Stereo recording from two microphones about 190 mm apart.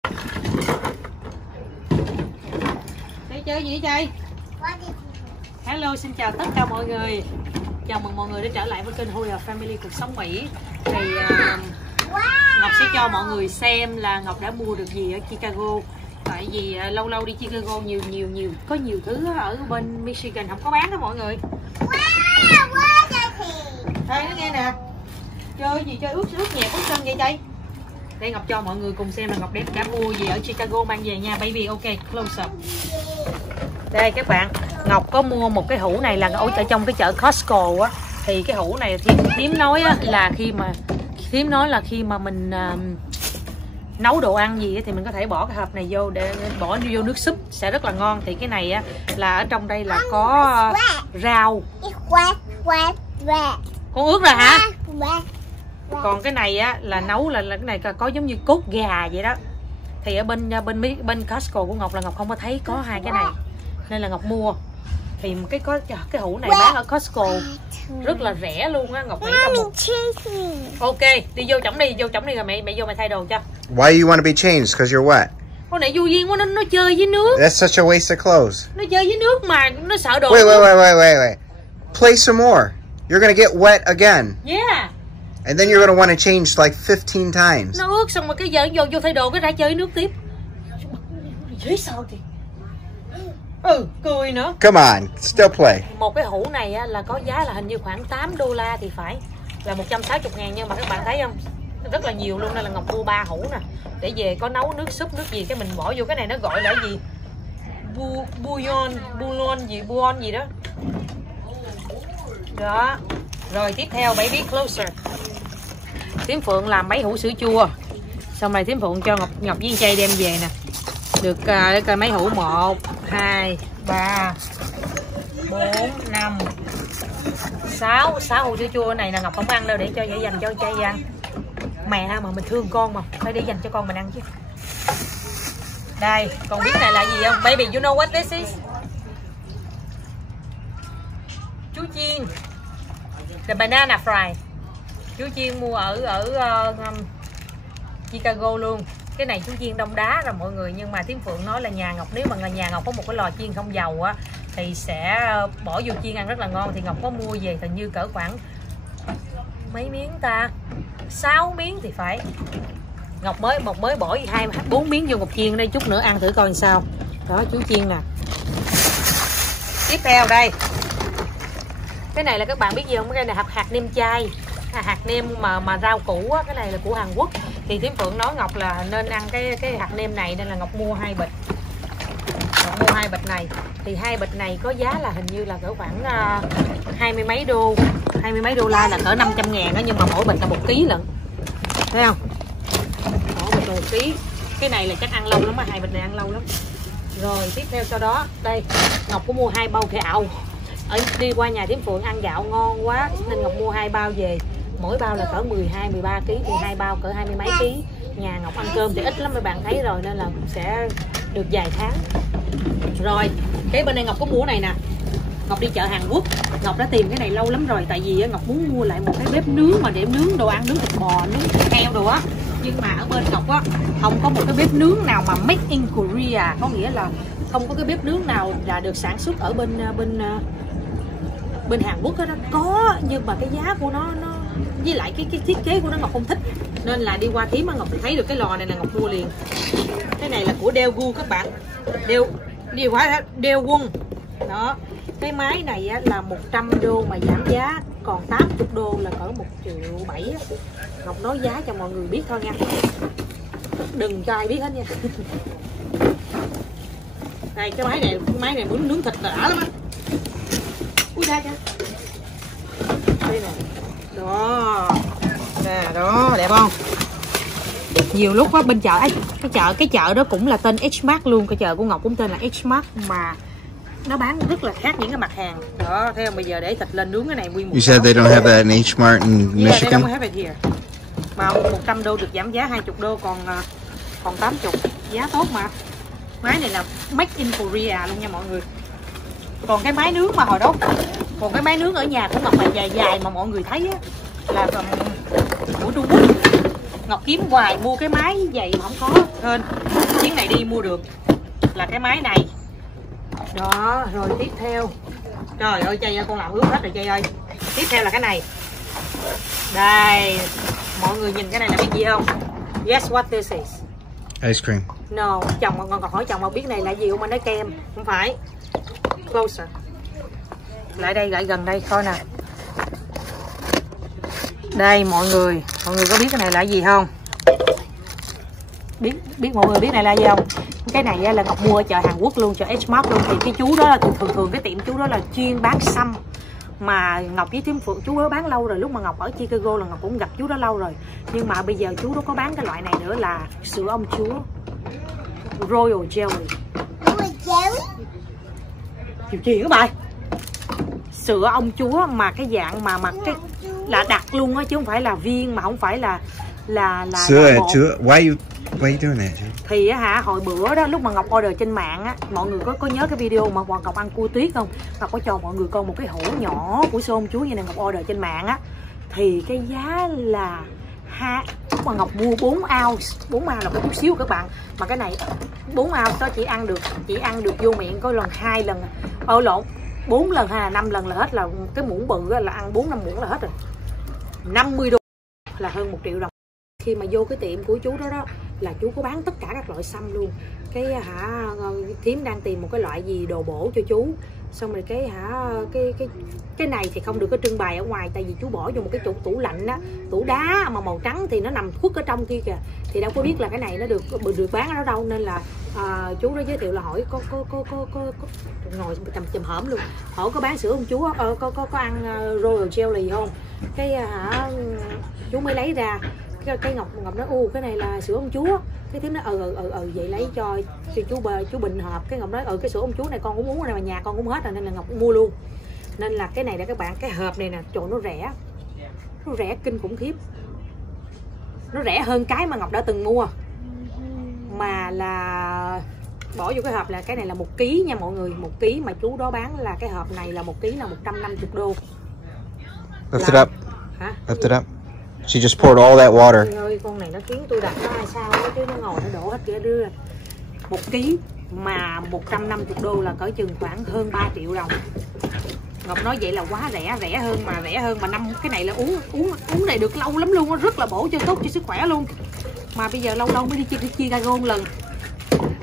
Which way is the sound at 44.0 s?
Centre (ahead or behind).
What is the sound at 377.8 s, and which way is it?
Speech, 15° right (ahead or behind).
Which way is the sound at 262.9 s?
Centre (ahead or behind).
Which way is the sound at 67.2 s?
15° right (ahead or behind).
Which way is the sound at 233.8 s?
10° right (ahead or behind).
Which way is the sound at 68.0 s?
Centre (ahead or behind).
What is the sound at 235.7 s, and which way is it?
Speech, centre (ahead or behind).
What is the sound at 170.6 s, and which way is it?
Pigeon, 15° right (ahead or behind).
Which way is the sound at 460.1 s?
15° right (ahead or behind).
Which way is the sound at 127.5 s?
Centre (ahead or behind).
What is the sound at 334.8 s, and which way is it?
Speech, centre (ahead or behind).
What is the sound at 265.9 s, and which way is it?
Speech, 15° right (ahead or behind).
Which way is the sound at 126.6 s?
15° right (ahead or behind).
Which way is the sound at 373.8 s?
15° right (ahead or behind).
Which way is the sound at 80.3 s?
20° right (ahead or behind).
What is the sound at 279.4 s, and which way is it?
Speech, 5° right (ahead or behind).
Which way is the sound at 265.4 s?
35° right (ahead or behind).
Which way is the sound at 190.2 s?
20° left (ahead or behind).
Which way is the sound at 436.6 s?
Centre (ahead or behind).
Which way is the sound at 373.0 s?
15° right (ahead or behind).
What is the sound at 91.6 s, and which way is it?
A woman's voice, centre (ahead or behind).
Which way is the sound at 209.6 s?
Centre (ahead or behind).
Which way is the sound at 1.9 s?
Centre (ahead or behind).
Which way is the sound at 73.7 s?
15° right (ahead or behind).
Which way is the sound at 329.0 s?
10° right (ahead or behind).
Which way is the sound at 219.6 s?
Centre (ahead or behind).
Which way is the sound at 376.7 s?
Centre (ahead or behind).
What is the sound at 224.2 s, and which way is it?
Speech, centre (ahead or behind).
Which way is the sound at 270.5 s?
5° right (ahead or behind).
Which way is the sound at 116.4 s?
Centre (ahead or behind).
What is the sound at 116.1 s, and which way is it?
Dog, centre (ahead or behind).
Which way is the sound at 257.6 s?
Centre (ahead or behind).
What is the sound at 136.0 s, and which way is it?
Speech, centre (ahead or behind).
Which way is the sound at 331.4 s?
20° right (ahead or behind).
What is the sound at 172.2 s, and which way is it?
Speech, 5° right (ahead or behind).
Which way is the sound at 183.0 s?
Centre (ahead or behind).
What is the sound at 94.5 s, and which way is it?
A man's voice, 15° right (ahead or behind).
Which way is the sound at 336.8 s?
5° right (ahead or behind).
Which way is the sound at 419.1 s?
5° right (ahead or behind).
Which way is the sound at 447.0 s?
15° right (ahead or behind).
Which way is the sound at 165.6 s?
15° left (ahead or behind).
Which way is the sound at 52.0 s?
15° left (ahead or behind).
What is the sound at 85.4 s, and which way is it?
Speech, 15° right (ahead or behind).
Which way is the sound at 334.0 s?
15° right (ahead or behind).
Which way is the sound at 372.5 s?
15° right (ahead or behind).